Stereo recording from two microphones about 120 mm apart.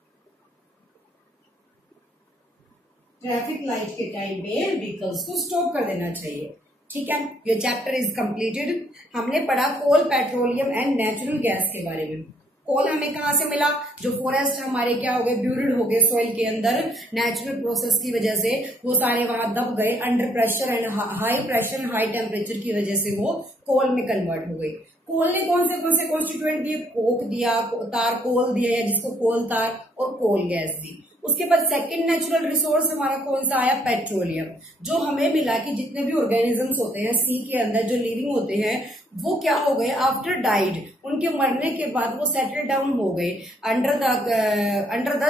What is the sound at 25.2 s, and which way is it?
A woman's voice, 15° right (ahead or behind).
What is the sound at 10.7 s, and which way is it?
A woman's voice, 15° right (ahead or behind).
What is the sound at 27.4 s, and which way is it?
A woman's voice, 5° right (ahead or behind).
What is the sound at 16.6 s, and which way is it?
A woman's voice, centre (ahead or behind).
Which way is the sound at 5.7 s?
15° right (ahead or behind).